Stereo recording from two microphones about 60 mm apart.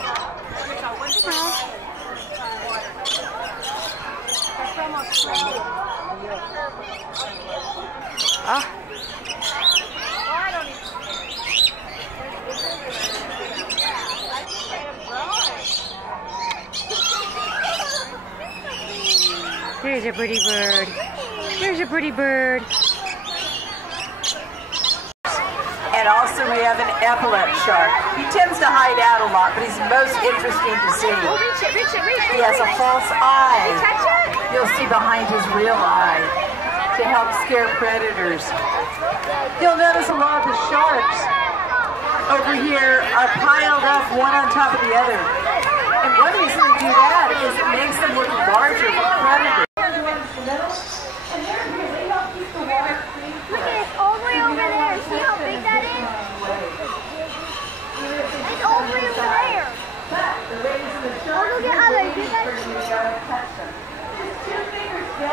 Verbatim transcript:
Ah. There's a pretty bird. There's a pretty bird. And also we have an epaulette shark. He tends to hide out a lot, but he's most interesting to see. Oh, reach it, reach it, reach it. He has a false eye. Touch it? You'll see behind his real eye to help scare predators. You'll notice a lot of the sharks over here are piled up one on top of the other. And one reason they do that is it makes them look larger for predators. Look at others.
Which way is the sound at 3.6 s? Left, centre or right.
Left.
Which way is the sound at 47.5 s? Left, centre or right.
Right.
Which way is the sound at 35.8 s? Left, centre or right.
Right.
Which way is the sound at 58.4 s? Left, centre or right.
Right.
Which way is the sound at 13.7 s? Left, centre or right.
Right.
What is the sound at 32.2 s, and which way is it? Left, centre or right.
Speech, right.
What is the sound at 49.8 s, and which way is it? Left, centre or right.
Chatter, right.